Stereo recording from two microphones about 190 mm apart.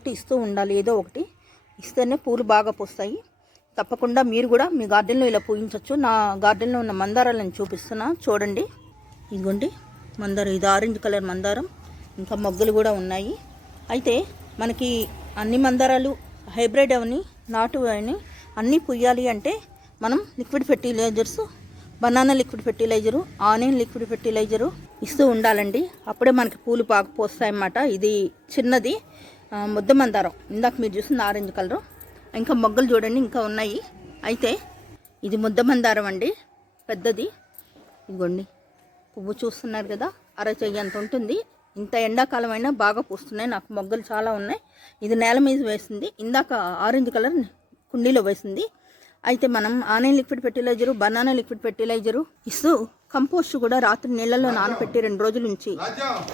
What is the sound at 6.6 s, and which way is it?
Speech, 20° left (ahead or behind).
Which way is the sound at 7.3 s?
20° left (ahead or behind).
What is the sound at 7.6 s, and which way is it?
A woman's voice, 5° left (ahead or behind).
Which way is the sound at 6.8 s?
5° left (ahead or behind).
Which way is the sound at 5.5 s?
25° left (ahead or behind).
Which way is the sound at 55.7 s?
5° right (ahead or behind).